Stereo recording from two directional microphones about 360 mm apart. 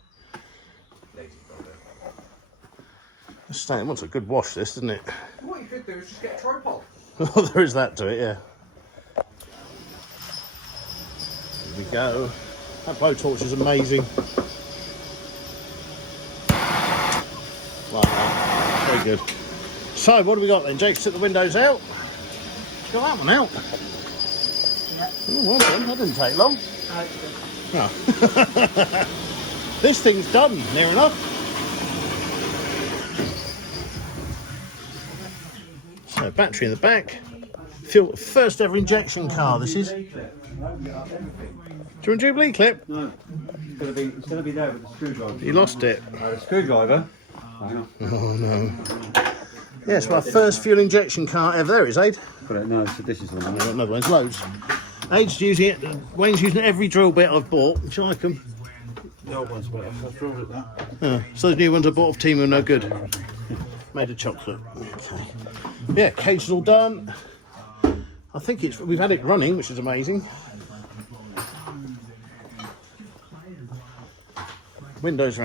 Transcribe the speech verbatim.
It wants a good wash, this, doesn't it? What you could do is just get a tripod. Well, there is that to it, yeah. There we go. That blowtorch is amazing. Like that. Very good. So, what do we got then? Jake took the windows out. Got that one out. Yeah. Oh, well done. That didn't take long. No. This thing's done, near enough. So, battery in the back. Fuel, first ever injection car, this is. Do you want a Jubilee clip? No. It's going to be, it's going to be there with the screwdriver. You lost it. Uh, the screwdriver? Oh, no. Yes, well, our first fuel injection car ever. There it is, Aid. Got it. No, so this is the one. I've got another one. It's loads. Aid's using it. Wayne's using every drill bit I've bought. Do you like them? The old one's better. I've drilled it there. Oh, so those new ones I bought off Temu are no good. Made of chocolate. Okay. Yeah, cage is all done. I think it's we've had it running, which is amazing. Windows are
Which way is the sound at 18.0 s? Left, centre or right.
Centre.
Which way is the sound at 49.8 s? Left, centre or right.
Centre.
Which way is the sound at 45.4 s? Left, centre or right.
Left.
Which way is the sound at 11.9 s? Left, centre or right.
Centre.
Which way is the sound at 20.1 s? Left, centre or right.
Left.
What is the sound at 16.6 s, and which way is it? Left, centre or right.
Printer, centre.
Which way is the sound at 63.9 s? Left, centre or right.
Centre.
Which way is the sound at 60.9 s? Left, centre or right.
Left.